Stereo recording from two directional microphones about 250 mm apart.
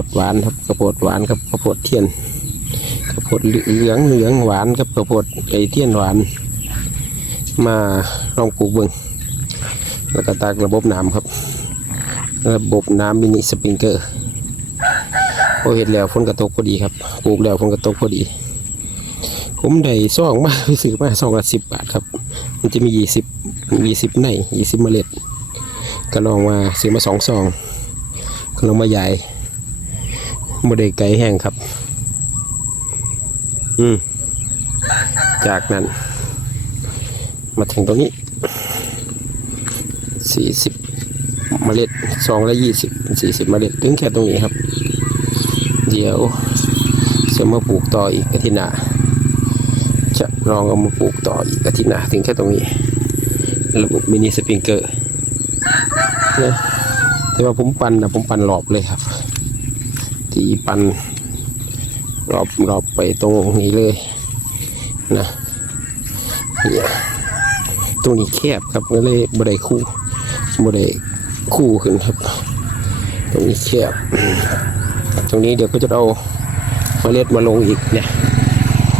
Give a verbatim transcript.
หวานครับข้าวโพดหวานกับข้าวโพดเทียนข้าวโพดเหลืองเหลืองหวานกับข้าวโพดไอเทียนหวานมาลองปลูกเบิ่งแล้วก็ตากระบบน้ำครับระบบน้ำมินิสปริงเกอร์พอเห็นแล้วฝนกระตกพอดีครับปลูกแล้วฝนกระตกพอดีผมได้ซ่องมาไปซื้อมาซองละสิบบาทครับมันจะมียี่สิบยี่สิบในยี่สิบเมล็ดก็ลองมาซื้อมาสองซองก็ลองมาใหญ่โมเดลไก่แห้งครับอืมจากนั้นมาถึงตรงนี้สี่สิบเมล็ดซองละยี่สิบสี่สิบเมล็ดถึงแค่ตรงนี้ครับเดี๋ยวจะมาปลูกต่ออีกอาทิตย์หน้าจะลองเอามาปลูกต่ออีกอาทิตย์หน้าถึงแค่ตรงนี้ระบบมินิสปริงเกอร์นะแต่ว่าผมปั่นนะผมปั่นรอบเลยครับที่ปั่นรอบรอบไปตรงนี้เลยนะเนี่ยตรงนี้แคบครับก็เลยบดคู่บดคู่ขึ้นครับตรงนี้แคบตรงนี้เดี๋ยวก็จะเอาเมล็ดมาลงอีกเนี่ย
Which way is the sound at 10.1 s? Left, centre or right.
Centre.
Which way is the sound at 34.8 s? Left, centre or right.
Left.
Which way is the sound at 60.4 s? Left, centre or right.
Centre.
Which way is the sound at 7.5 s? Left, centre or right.
Centre.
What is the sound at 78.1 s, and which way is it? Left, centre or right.
Vehicle, right.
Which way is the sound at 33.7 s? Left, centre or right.
Centre.